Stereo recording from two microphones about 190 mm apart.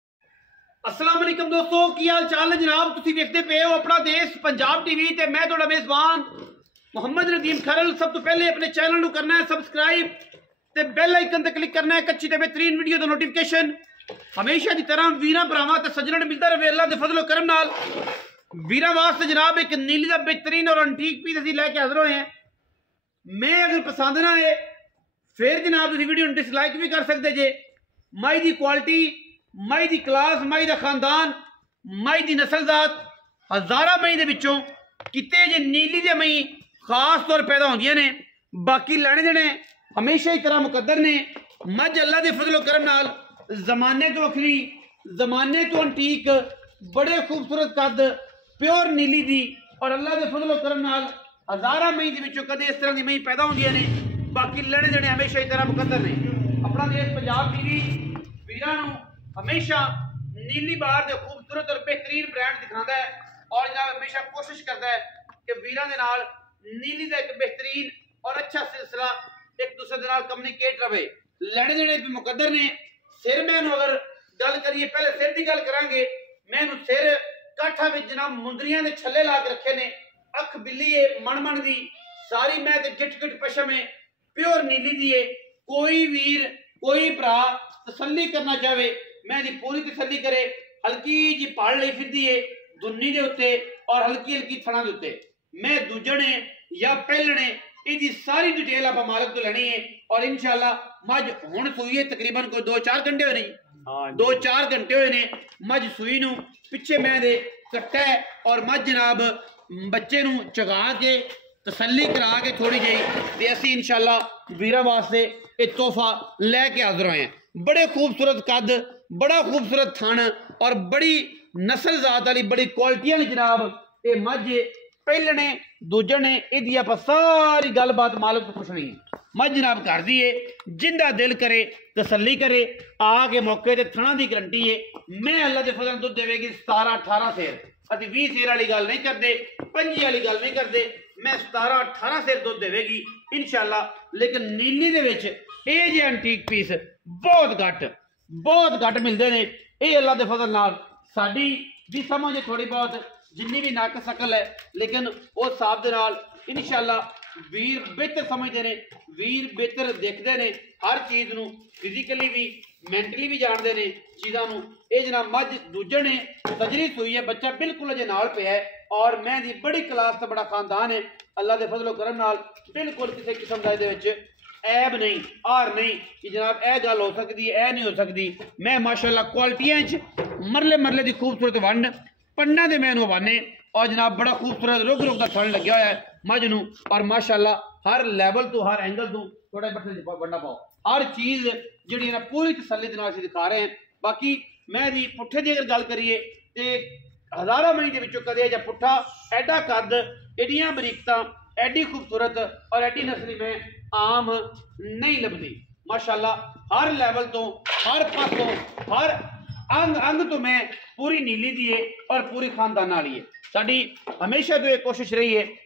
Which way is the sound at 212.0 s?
35° left (ahead or behind).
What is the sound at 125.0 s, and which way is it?
A man's voice, 15° left (ahead or behind).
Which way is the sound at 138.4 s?
35° left (ahead or behind).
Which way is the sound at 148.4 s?
30° left (ahead or behind).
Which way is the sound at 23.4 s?
15° right (ahead or behind).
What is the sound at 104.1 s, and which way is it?
A man's voice, 55° right (ahead or behind).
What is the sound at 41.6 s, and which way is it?
A man's voice, 75° right (ahead or behind).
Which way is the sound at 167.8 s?
20° left (ahead or behind).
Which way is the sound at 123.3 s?
15° right (ahead or behind).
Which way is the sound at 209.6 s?
35° left (ahead or behind).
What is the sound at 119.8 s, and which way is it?
A man's voice, 55° right (ahead or behind).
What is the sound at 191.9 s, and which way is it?
A man's voice, 30° left (ahead or behind).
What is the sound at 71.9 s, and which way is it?
A man's voice, 30° right (ahead or behind).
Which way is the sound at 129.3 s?
40° left (ahead or behind).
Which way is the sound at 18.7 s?
5° right (ahead or behind).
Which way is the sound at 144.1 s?
15° left (ahead or behind).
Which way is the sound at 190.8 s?
30° left (ahead or behind).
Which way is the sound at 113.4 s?
50° right (ahead or behind).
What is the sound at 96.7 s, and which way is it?
A man's voice, 45° right (ahead or behind).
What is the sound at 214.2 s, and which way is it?
Speech, 25° left (ahead or behind).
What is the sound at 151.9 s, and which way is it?
A man's voice, 25° left (ahead or behind).